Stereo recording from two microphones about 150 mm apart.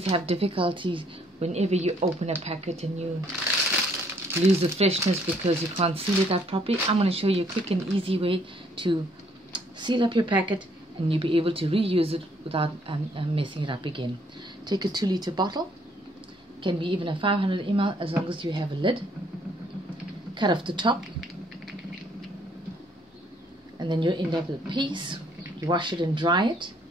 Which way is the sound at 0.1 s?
40° right (ahead or behind).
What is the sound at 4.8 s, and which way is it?
A woman's voice, 45° right (ahead or behind).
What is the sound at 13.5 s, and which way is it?
A woman's voice, 30° right (ahead or behind).